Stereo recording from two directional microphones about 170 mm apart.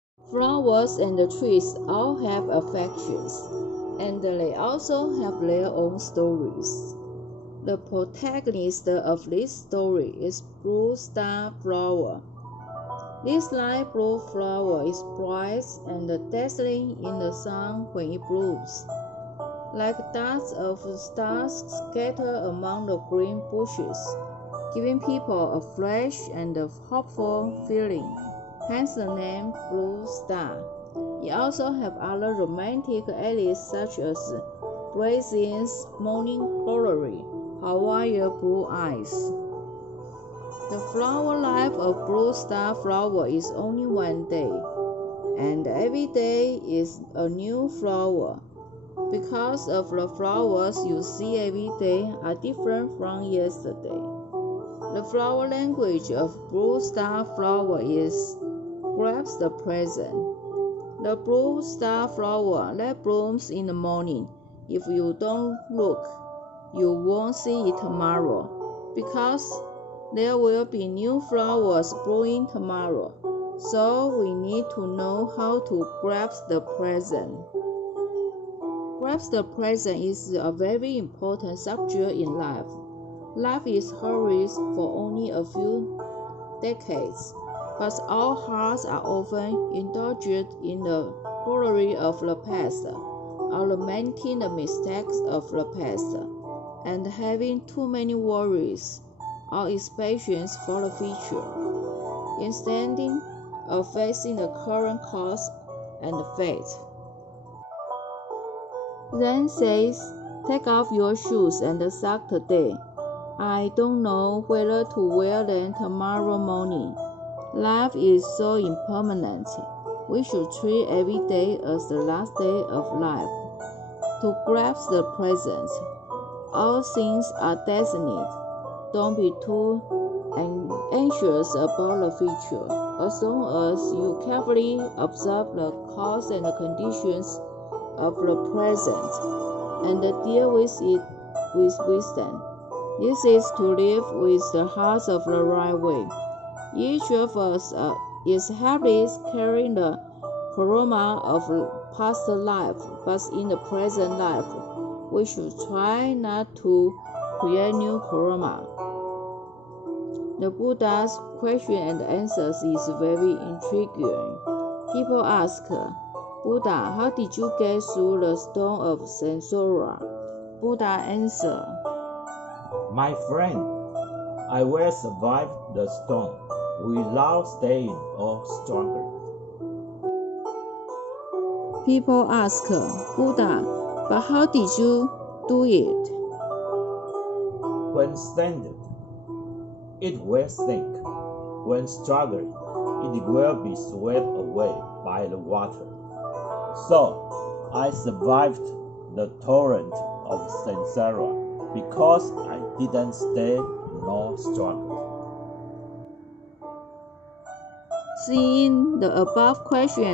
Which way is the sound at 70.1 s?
50° left (ahead or behind).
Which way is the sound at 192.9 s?
15° right (ahead or behind).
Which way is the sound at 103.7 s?
35° left (ahead or behind).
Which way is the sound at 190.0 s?
20° right (ahead or behind).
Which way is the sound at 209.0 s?
55° left (ahead or behind).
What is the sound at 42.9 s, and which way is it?
A woman's voice, 55° left (ahead or behind).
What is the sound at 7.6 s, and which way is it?
Speech, 50° left (ahead or behind).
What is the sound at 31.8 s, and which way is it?
A woman's voice, 50° left (ahead or behind).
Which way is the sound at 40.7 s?
50° left (ahead or behind).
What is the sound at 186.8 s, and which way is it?
Music, 5° right (ahead or behind).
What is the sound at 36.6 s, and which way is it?
A woman's voice, 55° left (ahead or behind).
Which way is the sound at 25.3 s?
50° left (ahead or behind).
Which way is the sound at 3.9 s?
35° left (ahead or behind).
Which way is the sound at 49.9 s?
55° left (ahead or behind).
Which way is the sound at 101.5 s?
15° right (ahead or behind).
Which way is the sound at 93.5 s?
40° left (ahead or behind).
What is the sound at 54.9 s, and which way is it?
A woman's voice, 55° left (ahead or behind).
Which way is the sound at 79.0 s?
35° left (ahead or behind).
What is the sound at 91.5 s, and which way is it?
A woman's voice, 45° left (ahead or behind).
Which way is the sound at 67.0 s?
60° left (ahead or behind).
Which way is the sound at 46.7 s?
60° left (ahead or behind).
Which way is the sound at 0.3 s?
35° left (ahead or behind).